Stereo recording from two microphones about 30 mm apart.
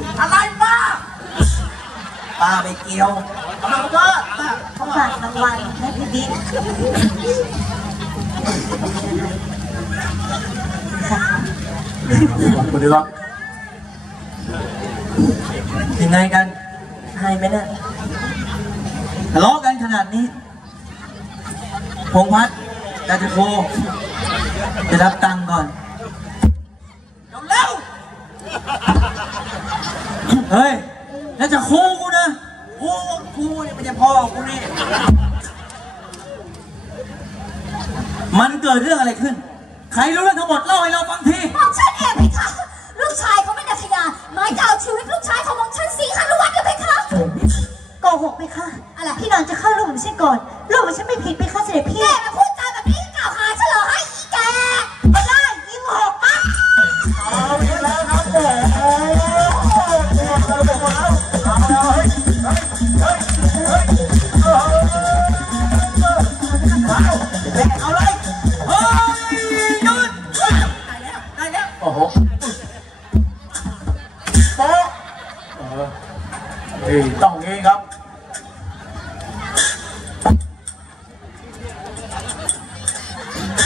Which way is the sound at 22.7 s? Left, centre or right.
Centre.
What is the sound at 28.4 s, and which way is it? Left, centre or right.
Snicker, centre.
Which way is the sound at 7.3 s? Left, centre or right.
Centre.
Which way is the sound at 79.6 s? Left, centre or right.
Centre.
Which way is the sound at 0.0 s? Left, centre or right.
Centre.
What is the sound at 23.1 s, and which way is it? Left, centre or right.
A man's voice, centre.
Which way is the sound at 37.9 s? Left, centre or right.
Centre.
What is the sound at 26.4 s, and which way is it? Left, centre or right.
Fowl, centre.